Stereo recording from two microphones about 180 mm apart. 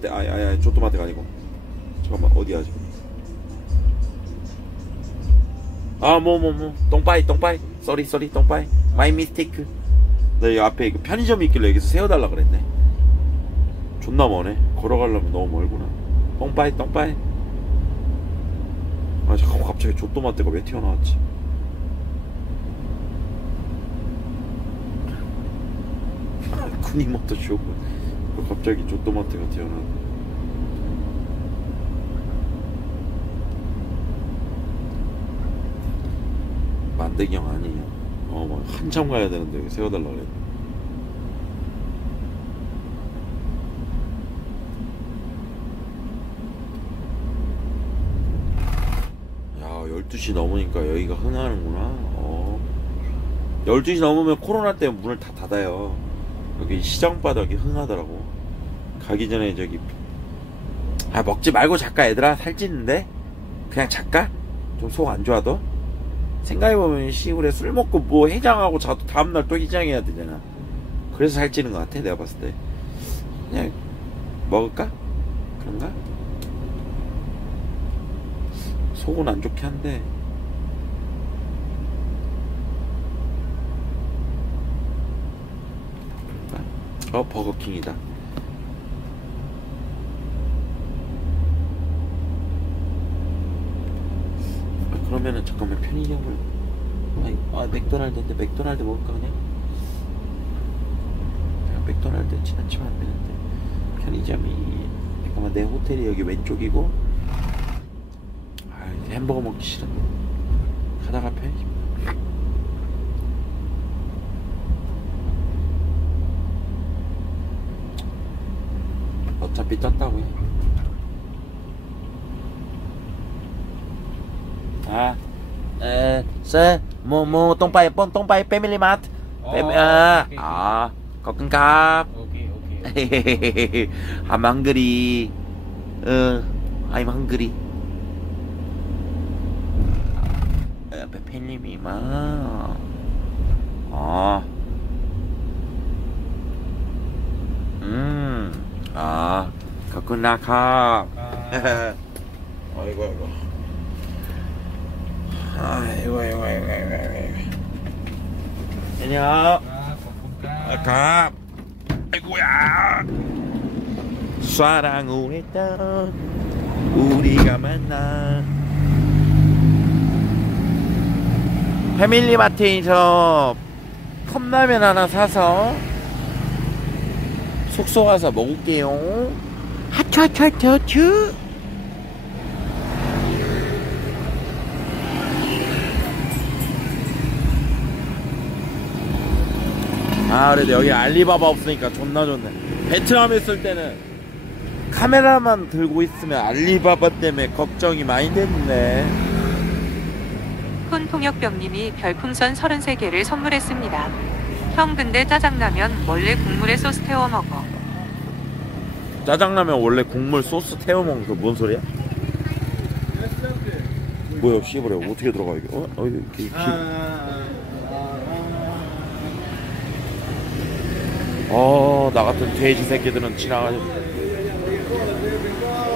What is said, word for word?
아야야 조토마테가 아니고 잠깐만 어디 하지? 아 뭐 뭐 뭐 똥바이 똥바이 쏘리 쏘리 똥바이 마이 미스테이크. 나 여기 앞에 그 편의점이 있길래 여기서 세워달라 그랬네. 존나 머네. 걸어가려면 너무 멀구나. 똥바이 똥바이. 아 잠깐 갑자기 조토마테가 왜 튀어나왔지? 쿠니모토 쇼군. 갑자기 조토마테가 튀어나왔네. 만들기 형 아니에요. 어, 막 한참 가야 되는데 여기 세워달라 그랬네. 야, 열두 시 넘으니까 여기가 흥하는구나. 어. 열두 시 넘으면 코로나 때문에 문을 다 닫아요. 여기 시장 바닥이 흥하더라고. 가기 전에 저기 아 먹지 말고 작가 얘들아 살찌는데 그냥 작가? 좀 속 안 좋아도? 생각해보면 시골에 술 먹고 뭐 해장하고 자도 다음날 또 해장해야 되잖아. 그래서 살찌는 것 같아 내가 봤을 때. 그냥 먹을까? 그런가? 속은 안 좋게 한데 그런가? 어 버거킹이다. 그러면은 잠깐만 편의점을 아이, 아 맥도날드인데 맥도날드 먹을까 그냥? 내가 맥도날드 지나치면 안 되는데 편의점이 잠깐만 내 호텔이 여기 왼쪽이고 아 햄버거 먹기 싫은데 가다가 편의점 어차피 떴다고요. 아, 에, 세, 뭐, 뭐, 똥바이, 뽕, 똥바이, 패밀리마트. 아, 아, 거끈갑. 오케이, 오케이. I'm hungry. 어, I'm hungry. 패밀리마. 아, 음, 아, 거끈나캅. 아이고, 아이고. 아이고 아이고 아이고 아이고 안녕 갑 아이고야 사랑을 했던 우리가 만나 패밀리마트에서 컵라면 하나 사서 숙소 가서 먹을게요. 하츄 하츄 하츄 하츄. 아 그래도 여기 알리바바 없으니까 존나 좋네. 베트남 있을 때는 카메라만 들고 있으면 알리바바 때문에 걱정이 많이 됐네. 콘통역병님이 별풍선 서른세 개를 선물했습니다. 형 근데 짜장라면 원래 국물에 소스 태워 먹어. 짜장라면 원래 국물 소스 태워 먹는 거 뭔 소리야? 뭐야 씨발이야 어떻게 들어가 이게? 어? 어 이게 어, 나 같은 돼지 새끼들은 지나가지.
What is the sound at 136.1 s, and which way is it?
Speech, 5° left (ahead or behind).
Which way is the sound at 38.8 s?
5° left (ahead or behind).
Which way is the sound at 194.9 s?
15° left (ahead or behind).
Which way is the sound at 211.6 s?
35° left (ahead or behind).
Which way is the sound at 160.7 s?
45° left (ahead or behind).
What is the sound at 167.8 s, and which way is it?
Speech, 15° left (ahead or behind).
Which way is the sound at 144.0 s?
5° left (ahead or behind).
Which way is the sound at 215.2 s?
10° left (ahead or behind).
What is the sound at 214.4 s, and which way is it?
Speech, 35° left (ahead or behind).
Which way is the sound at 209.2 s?
5° left (ahead or behind).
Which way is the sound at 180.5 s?
25° left (ahead or behind).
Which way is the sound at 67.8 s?
10° left (ahead or behind).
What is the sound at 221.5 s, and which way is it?
Speech, 5° right (ahead or behind).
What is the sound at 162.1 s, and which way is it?
Speech, 60° left (ahead or behind).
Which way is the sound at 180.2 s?
5° left (ahead or behind).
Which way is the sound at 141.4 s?
5° left (ahead or behind).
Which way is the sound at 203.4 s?
Centre (ahead or behind).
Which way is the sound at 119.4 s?
20° right (ahead or behind).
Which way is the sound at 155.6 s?
20° left (ahead or behind).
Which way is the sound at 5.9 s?
10° right (ahead or behind).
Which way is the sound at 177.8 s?
40° left (ahead or behind).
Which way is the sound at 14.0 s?
Centre (ahead or behind).